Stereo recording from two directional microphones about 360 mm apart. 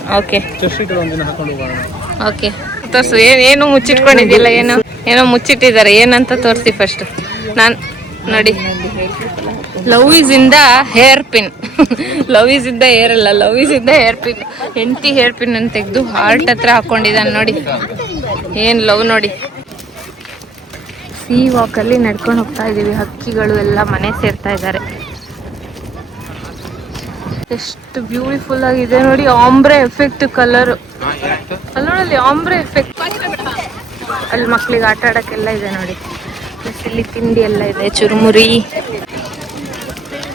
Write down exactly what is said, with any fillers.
Okay okay ತೋರಿಸು. ಏನು ಮುಚ್ಚಿಟ್ಕೊಂಡಿದ್ದಿಲ್ಲ, ಏನು ಏನೋ ಮುಚ್ಚಿಟ್ಟಿದ್ದಾರೆ. ಏನಂತ ತೋರಿಸಿ ಫಸ್ಟ್. ನಾನು ನೋಡಿ, love is in the hair pin. Love is in the hair ಅಲ್ಲ, love is in the hair pin. ಹೆಂಡತಿ ಹೇರ್ ಪಿನ್ ಅಂತ ತೆಗೆದು ಹಾರ್ಟ್ ಹತ್ರ ಹಾಕೊಂಡಿದ್ದಾನೆ ನೋಡಿ. ಏನ್ ಲವ್ ನೋಡಿ. ಸಿ ವಾಕಲ್ಲಿ ನಡ್ಕೊಂಡು ಹೋಗ್ತಾ ಇದೀವಿ. ಹಕ್ಕಿಗಳು ಎಲ್ಲ ಮನೆ ಸೇರ್ತಾ ಇದ್ದಾರೆ. ಎಷ್ಟು ಬ್ಯೂಟಿಫುಲ್ ಆಗಿದೆ ನೋಡಿ. ಆಂಬ್ರೆ ಎಫೆಕ್ಟ್ ಕಲರ್ ಅಲ್ಲಿ, ಆಂಬ್ರೆ ಎಫೆಕ್ಟ್. ಅಲ್ಲಿ ಮಕ್ಳಿಗೆ ಆಟ ಆಡಕ್ಕೆಲ್ಲ ಇದೆ ನೋಡಿ. ಇಲ್ಲಿ ತಿಂಡಿ ಎಲ್ಲ ಇದೆ, ಚುರುಮುರಿ.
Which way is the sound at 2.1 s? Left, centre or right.
Centre.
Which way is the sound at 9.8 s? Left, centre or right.
Centre.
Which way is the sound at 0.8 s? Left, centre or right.
Left.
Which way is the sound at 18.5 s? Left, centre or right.
Centre.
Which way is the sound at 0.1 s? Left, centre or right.
Centre.